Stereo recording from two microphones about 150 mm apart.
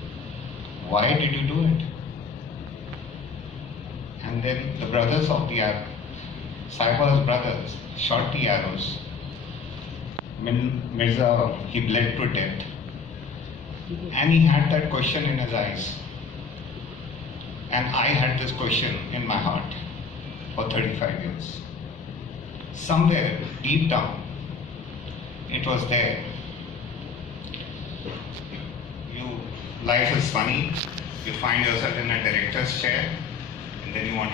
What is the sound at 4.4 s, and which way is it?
A man's voice, 50° left (ahead or behind).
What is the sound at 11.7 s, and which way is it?
A man's voice, 50° left (ahead or behind).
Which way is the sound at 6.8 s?
45° left (ahead or behind).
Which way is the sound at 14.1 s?
50° left (ahead or behind).